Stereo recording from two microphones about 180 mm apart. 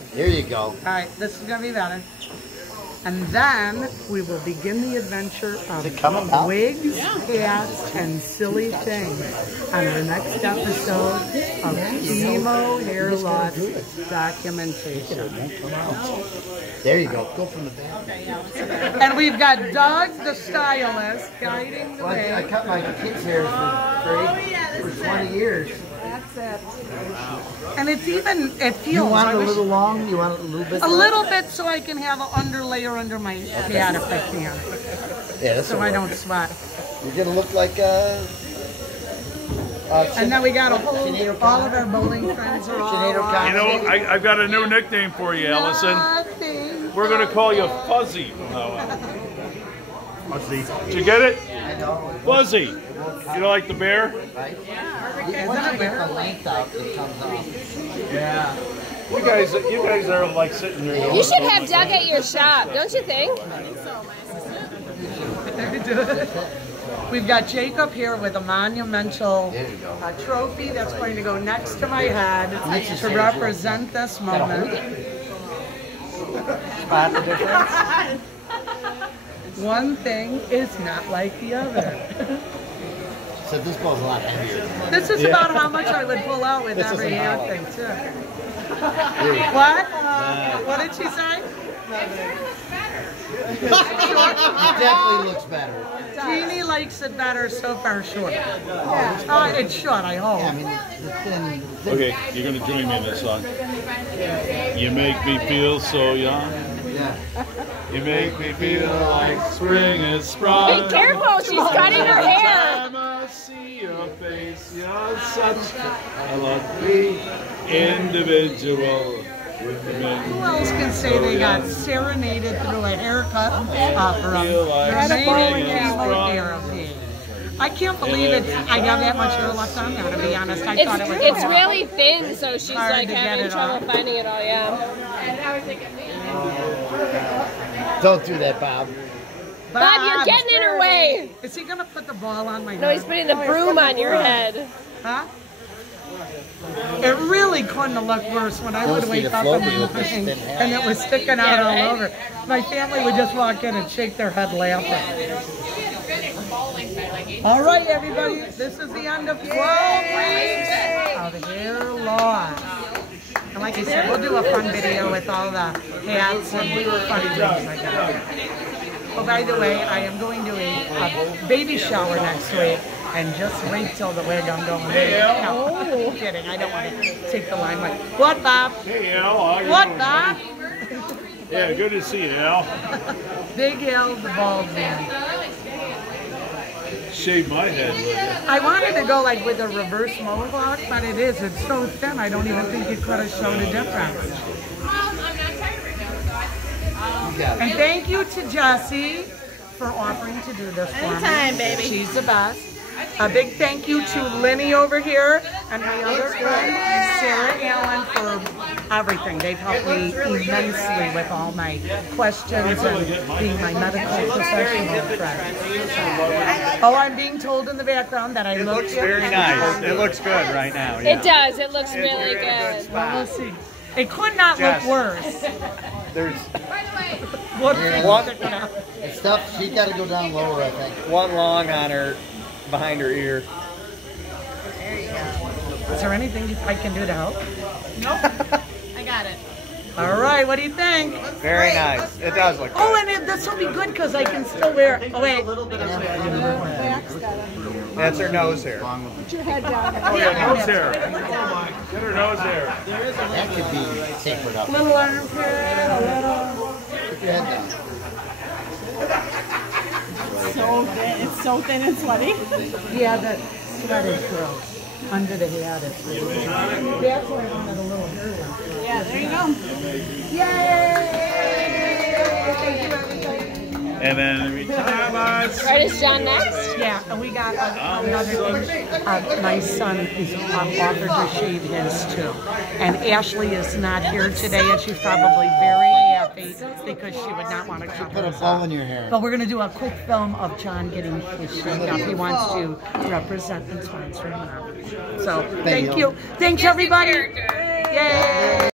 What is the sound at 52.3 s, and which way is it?
A man's voice, 35° right (ahead or behind).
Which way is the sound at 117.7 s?
45° right (ahead or behind).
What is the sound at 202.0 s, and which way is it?
A woman's voice, 30° left (ahead or behind).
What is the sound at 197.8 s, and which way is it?
Speech, 10° right (ahead or behind).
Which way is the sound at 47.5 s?
5° right (ahead or behind).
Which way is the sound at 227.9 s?
25° right (ahead or behind).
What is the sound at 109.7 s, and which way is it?
Speech, 25° right (ahead or behind).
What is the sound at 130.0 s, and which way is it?
Speech, centre (ahead or behind).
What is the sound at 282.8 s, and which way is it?
Speech, 5° right (ahead or behind).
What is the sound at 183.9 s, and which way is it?
Speech, 10° left (ahead or behind).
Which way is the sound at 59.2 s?
20° right (ahead or behind).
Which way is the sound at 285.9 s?
35° right (ahead or behind).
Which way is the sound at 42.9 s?
20° right (ahead or behind).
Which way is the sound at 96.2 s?
5° right (ahead or behind).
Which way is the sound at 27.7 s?
5° right (ahead or behind).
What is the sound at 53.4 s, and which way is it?
Speech, 5° right (ahead or behind).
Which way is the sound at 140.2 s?
70° right (ahead or behind).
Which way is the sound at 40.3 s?
10° right (ahead or behind).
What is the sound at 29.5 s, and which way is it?
Speech, 25° right (ahead or behind).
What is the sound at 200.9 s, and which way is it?
Speech, 5° right (ahead or behind).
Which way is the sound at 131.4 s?
30° right (ahead or behind).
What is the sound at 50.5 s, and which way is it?
Speech, 5° right (ahead or behind).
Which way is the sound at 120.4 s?
Centre (ahead or behind).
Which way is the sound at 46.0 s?
20° left (ahead or behind).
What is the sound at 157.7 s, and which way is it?
Speech, 25° right (ahead or behind).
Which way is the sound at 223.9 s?
5° right (ahead or behind).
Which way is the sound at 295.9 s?
10° right (ahead or behind).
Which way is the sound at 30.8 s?
5° left (ahead or behind).